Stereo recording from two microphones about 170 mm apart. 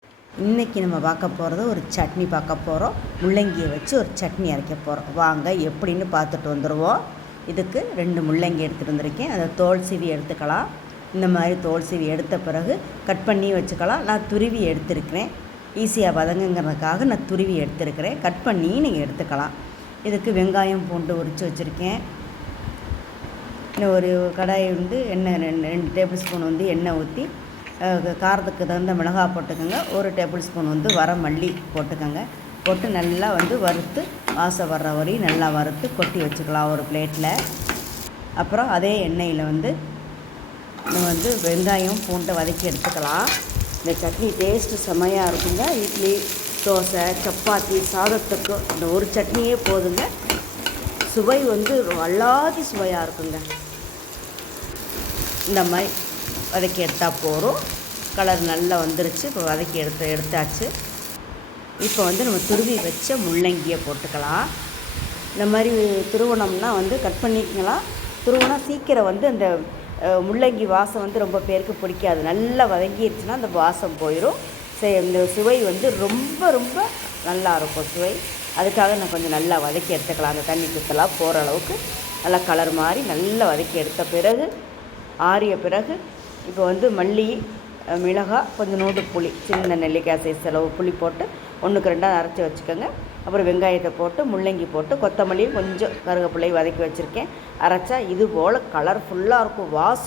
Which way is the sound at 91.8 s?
5° left (ahead or behind).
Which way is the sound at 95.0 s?
5° left (ahead or behind).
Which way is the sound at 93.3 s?
5° left (ahead or behind).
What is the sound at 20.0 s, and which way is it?
Speech, 10° left (ahead or behind).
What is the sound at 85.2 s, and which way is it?
Speech, 5° left (ahead or behind).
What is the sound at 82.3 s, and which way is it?
Speech, centre (ahead or behind).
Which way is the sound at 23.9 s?
10° left (ahead or behind).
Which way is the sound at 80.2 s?
Centre (ahead or behind).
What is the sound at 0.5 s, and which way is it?
A woman's voice, 20° left (ahead or behind).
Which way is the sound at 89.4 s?
Centre (ahead or behind).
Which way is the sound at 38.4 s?
10° left (ahead or behind).